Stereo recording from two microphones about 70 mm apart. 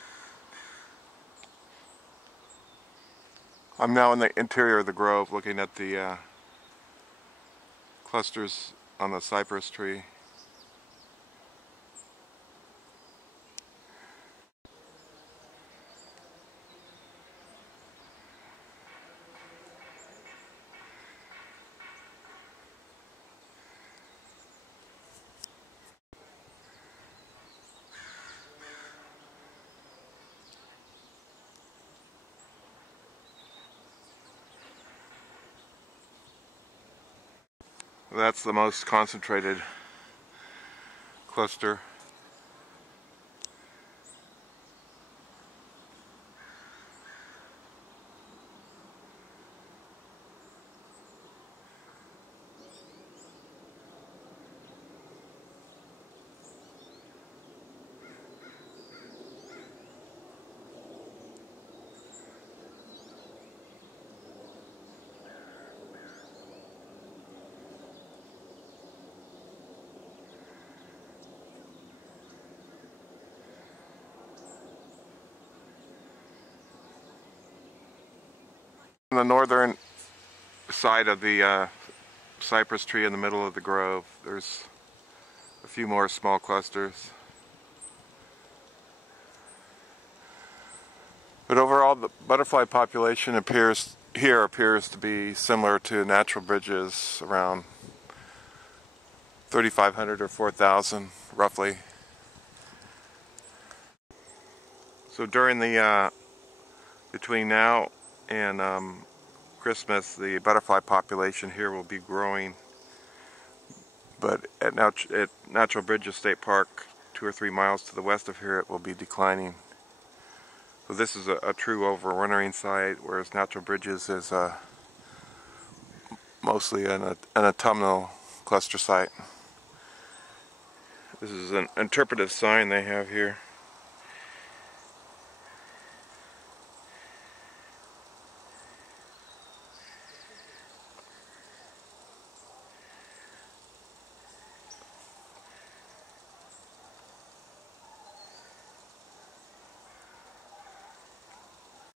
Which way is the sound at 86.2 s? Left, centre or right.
Centre.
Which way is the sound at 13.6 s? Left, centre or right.
Left.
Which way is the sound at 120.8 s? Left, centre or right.
Centre.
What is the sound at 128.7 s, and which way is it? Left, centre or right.
Speech, centre.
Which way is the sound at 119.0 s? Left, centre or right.
Right.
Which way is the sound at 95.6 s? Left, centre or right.
Centre.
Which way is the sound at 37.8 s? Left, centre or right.
Centre.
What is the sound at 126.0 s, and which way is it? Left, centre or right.
Speech, centre.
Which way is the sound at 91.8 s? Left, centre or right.
Left.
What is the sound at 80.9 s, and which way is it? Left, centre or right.
Speech, right.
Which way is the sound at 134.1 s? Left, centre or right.
Centre.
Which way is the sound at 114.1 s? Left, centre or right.
Centre.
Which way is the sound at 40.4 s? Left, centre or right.
Centre.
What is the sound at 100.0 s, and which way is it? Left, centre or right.
Speech, left.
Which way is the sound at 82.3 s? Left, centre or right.
Right.